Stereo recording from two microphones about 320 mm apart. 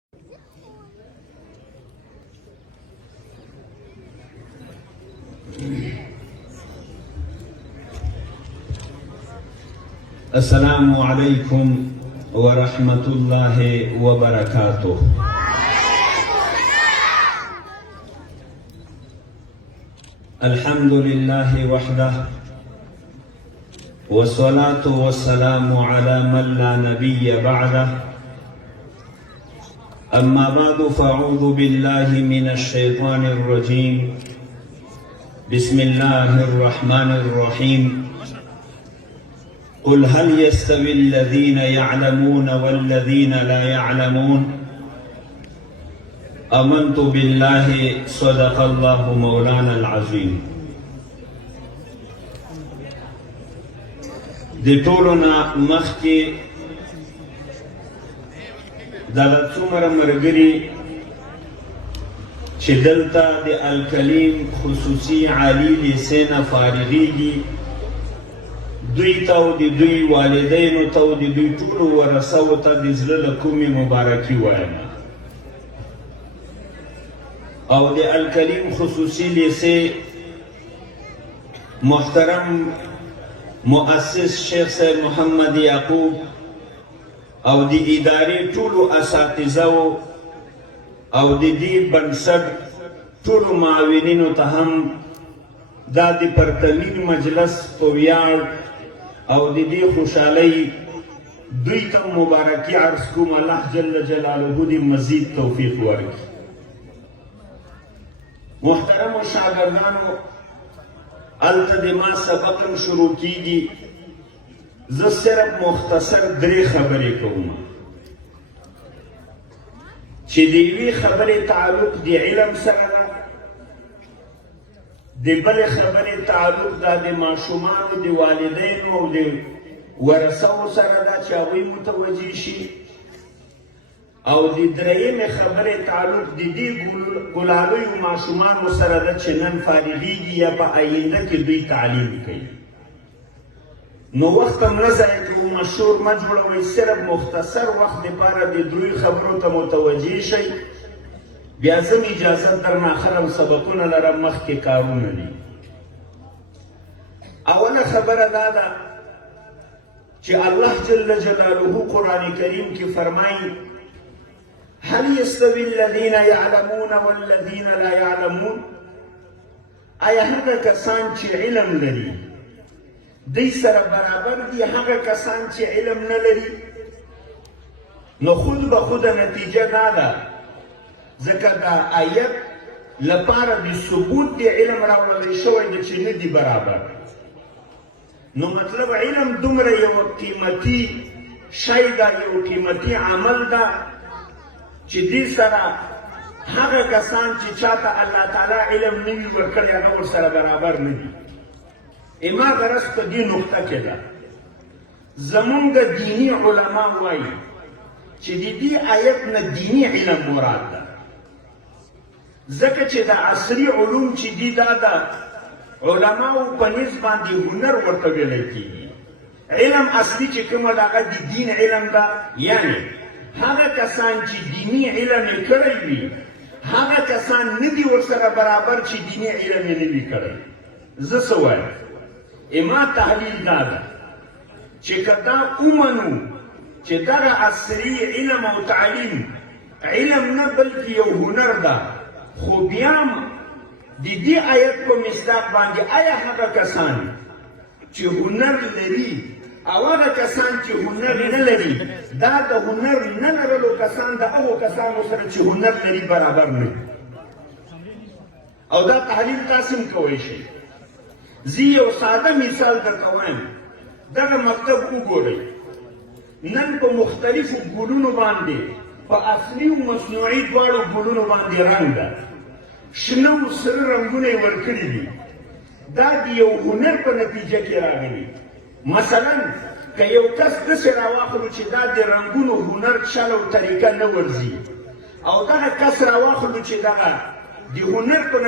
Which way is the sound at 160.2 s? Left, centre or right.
Right.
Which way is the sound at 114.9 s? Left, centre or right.
Right.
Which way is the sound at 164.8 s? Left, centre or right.
Right.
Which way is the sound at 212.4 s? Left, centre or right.
Right.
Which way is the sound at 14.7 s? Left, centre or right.
Centre.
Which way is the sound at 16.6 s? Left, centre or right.
Right.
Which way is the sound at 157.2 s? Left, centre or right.
Right.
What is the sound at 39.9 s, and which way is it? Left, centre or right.
A man's voice, centre.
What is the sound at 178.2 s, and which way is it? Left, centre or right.
A man's voice, right.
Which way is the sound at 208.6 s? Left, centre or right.
Right.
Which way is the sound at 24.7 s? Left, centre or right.
Centre.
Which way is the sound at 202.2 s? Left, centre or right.
Right.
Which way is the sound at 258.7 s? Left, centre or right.
Right.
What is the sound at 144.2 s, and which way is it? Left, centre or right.
A man's voice, right.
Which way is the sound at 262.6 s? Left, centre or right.
Right.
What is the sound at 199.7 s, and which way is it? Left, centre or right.
A man's voice, right.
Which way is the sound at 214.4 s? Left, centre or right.
Centre.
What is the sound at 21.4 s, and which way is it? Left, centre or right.
A man's voice, centre.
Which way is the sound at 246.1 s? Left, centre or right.
Right.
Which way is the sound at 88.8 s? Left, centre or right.
Centre.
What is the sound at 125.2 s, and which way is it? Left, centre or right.
A man's voice, right.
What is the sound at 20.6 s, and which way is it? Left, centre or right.
A man's voice, right.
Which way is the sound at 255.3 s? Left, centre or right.
Right.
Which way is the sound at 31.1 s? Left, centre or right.
Centre.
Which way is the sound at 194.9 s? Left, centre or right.
Centre.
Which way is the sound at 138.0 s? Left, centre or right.
Right.